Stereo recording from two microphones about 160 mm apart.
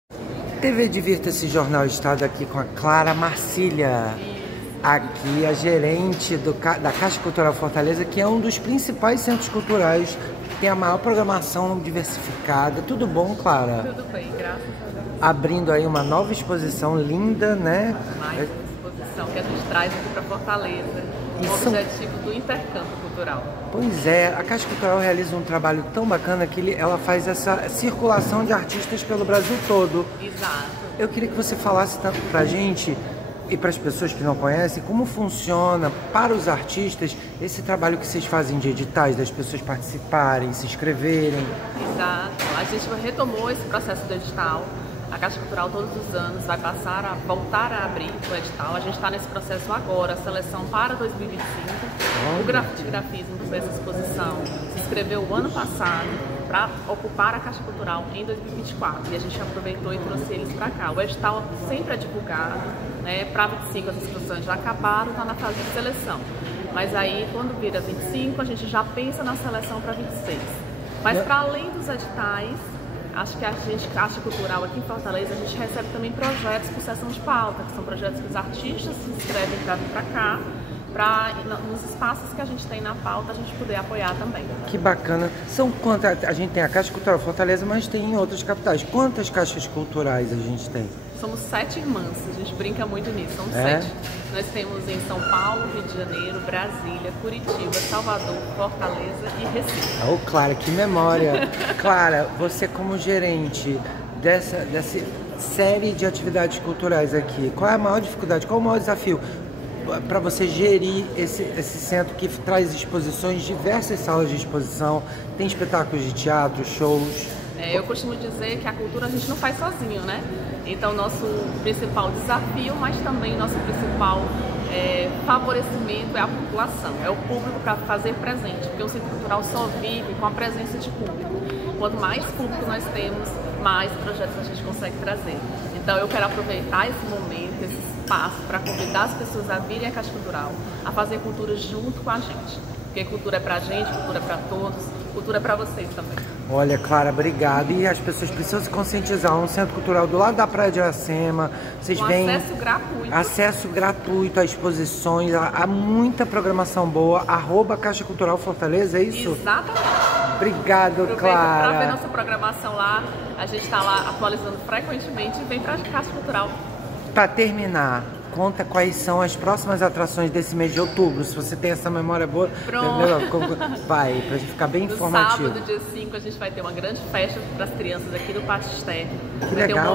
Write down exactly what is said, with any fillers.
T V Divirta-se Jornal Estado aqui com a Clara Marcília. Aqui a gerente do, da Caixa Cultural Fortaleza, que é um dos principais centros culturais, tem a maior programação diversificada. Tudo bom, Clara? Tudo bem, graças a Deus. Abrindo aí uma nova exposição linda, né? Mais uma exposição que a gente traz aqui para Fortaleza, com o objetivo do intercâmbio cultural. Pois é, a Caixa Cultural realiza um trabalho tão bacana que ela faz essa circulação de artistas pelo Brasil todo. Exato. Eu queria que você falasse pra gente e para as pessoas que não conhecem, como funciona para os artistas esse trabalho que vocês fazem de editais, das pessoas participarem, se inscreverem. Exato. A gente retomou esse processo do edital. A Caixa Cultural todos os anos vai passar a voltar a abrir o edital. A gente está nesse processo agora, a seleção para dois mil e vinte e cinco. Oh, o grafite grafismo dessa exposição se inscreveu o ano passado para ocupar a Caixa Cultural em dois mil e vinte e quatro. E a gente aproveitou e trouxe eles para cá. O edital sempre é divulgado, né? Para vinte e cinco as inscrições já acabaram, está na fase de seleção. Mas aí, quando vira vinte e cinco, a gente já pensa na seleção para vinte e seis. Mas para além dos editais, acho que a gente, Caixa Cultural aqui em Fortaleza, a gente recebe também projetos por sessão de pauta, que são projetos que os artistas se inscrevem para vir para cá, para nos espaços que a gente tem na pauta a gente poder apoiar também. Que bacana. São quantas? A gente tem a Caixa Cultural Fortaleza, mas tem em outras capitais. Quantas caixas culturais a gente tem? Somos sete irmãs, a gente brinca muito nisso, são é? sete. Nós temos em São Paulo, Rio de Janeiro, Brasília, Curitiba, Salvador, Fortaleza e Recife. Oh, Clara, que memória! Clara, você como gerente dessa, dessa série de atividades culturais aqui, qual é a maior dificuldade, qual é o maior desafio para você gerir esse, esse centro que traz exposições, diversas salas de exposição, tem espetáculos de teatro, shows? É, eu costumo dizer que a cultura a gente não faz sozinho, né? Então, nosso principal desafio, mas também nosso principal é, favorecimento é a população, é o público para fazer presente, porque o centro cultural só vive com a presença de público. Quanto mais público nós temos, mais projetos a gente consegue trazer. Então, eu quero aproveitar esse momento, esse espaço, para convidar as pessoas a virem à Caixa Cultural, a fazer cultura junto com a gente. Porque cultura é pra gente, cultura é pra todos, cultura é pra vocês também. Olha, Clara, obrigado. E as pessoas precisam se conscientizar. Um centro cultural do lado da Praia de Iracema. Vocês Com veem acesso gratuito. Acesso gratuito a exposições, há muita programação boa. Arroba Caixa Cultural Fortaleza, é isso? Exatamente. Obrigado, Clara. Para ver nossa programação lá, a gente está lá atualizando frequentemente e vem para a Caixa Cultural. Para terminar, conta quais são as próximas atrações desse mês de outubro, se você tem essa memória boa. Pronto. Vai, pra gente ficar bem no informativo. No sábado, dia cinco, a gente vai ter uma grande festa para as crianças aqui no Pátio Externo. Que legal.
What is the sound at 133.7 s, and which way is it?
Speech, 5° left (ahead or behind).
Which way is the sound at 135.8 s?
5° left (ahead or behind).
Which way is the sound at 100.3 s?
25° left (ahead or behind).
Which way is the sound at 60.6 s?
5° left (ahead or behind).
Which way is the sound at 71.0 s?
5° left (ahead or behind).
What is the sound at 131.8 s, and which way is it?
Speech, 5° left (ahead or behind).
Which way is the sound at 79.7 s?
5° left (ahead or behind).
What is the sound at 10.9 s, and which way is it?
Speech, 30° left (ahead or behind).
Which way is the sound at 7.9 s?
30° left (ahead or behind).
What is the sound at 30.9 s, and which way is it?
A woman's voice, 25° left (ahead or behind).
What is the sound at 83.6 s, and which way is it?
A woman's voice, 10° left (ahead or behind).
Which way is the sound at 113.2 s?
20° left (ahead or behind).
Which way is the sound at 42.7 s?
5° left (ahead or behind).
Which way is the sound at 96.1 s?
5° left (ahead or behind).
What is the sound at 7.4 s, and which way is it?
A man's voice, 15° left (ahead or behind).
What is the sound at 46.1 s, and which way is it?
A woman's voice, 10° left (ahead or behind).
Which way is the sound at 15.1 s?
15° left (ahead or behind).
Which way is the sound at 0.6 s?
15° left (ahead or behind).